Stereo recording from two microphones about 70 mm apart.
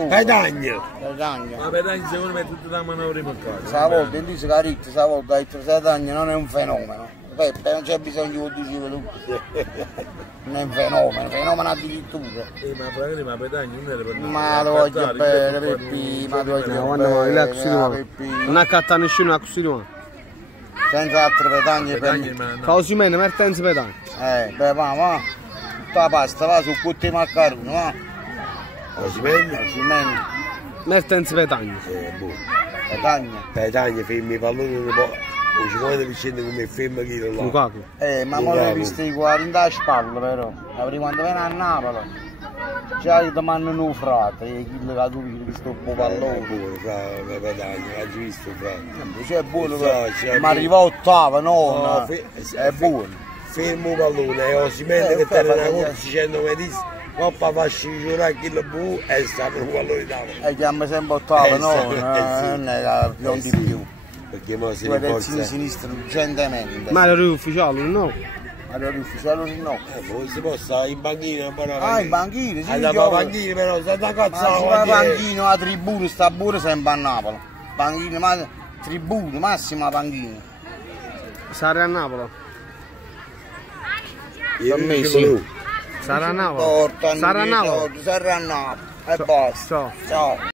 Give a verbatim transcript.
Pedagna. Pedagna. La pedagna secondo me è tutta da mano rimorcata. Stavolta, in dice Caritto, stavolta il pedagna non è un fenomeno. Poi non c'è bisogno di dire tutto. Non è un fenomeno, un fenomeno addirittura. Eh, ma magari ma pedagna non era per noi. Ma lo voglio bene, Peppi, ma lo voglio bene. Non accatta nessuno a così. Senza altre pedagne per causi meno, Mertenza pedagna. Eh, beh, va, va. Tutta la pasta, va su tutti i maccaroni, va. Causi meno? Causi meno. Mertenza pedagna. Eh, buono. Pedagna. Pedagna, fermi i palloni un po'. Non ci vuole vicende come ferma chi lo là. Eh, ma non l'ho visto i quaranta a spalle però. Prima quando viene a Napoli. Già ti mandano un frate, chi le tu che sto un po' pallone. È buono, la pedagna, l'hai visto il frate. Cioè è buono, ma arriva a ottava, nona, è buono. Fermo un pallone, e Osimhen che te ne corsa dicendo come dici, ma poi facci giurare chi lo può e sta per un pallone d'avola. E chiama sempre ottava, nona, non è non di più. Perché mo si riporta in sinistra urgentemente. Ma l'ora ufficiale no? Ma l'ora ufficiale no? Eh, poi si possa in banchina un po'. Ah, in banchina, sì. In banchina però, se da cazzo la guardia. Ma banchina, la tribuna sta pure sempre a Napoli. Banchina, ma tribuna, massima panchina. Sarà a Napoli? Per me sì. Sarà a Napoli? Sarà a Napoli? Sarà a Napoli. E basta. Ciao. Ciao.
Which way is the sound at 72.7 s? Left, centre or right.
Left.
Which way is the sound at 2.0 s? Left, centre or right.
Left.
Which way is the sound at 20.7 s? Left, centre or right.
Left.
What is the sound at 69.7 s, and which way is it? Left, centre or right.
Speech, left.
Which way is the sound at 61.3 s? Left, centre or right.
Left.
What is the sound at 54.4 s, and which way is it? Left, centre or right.
Speech, left.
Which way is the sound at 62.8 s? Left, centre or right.
Left.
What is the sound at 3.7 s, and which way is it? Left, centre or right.
Speech, left.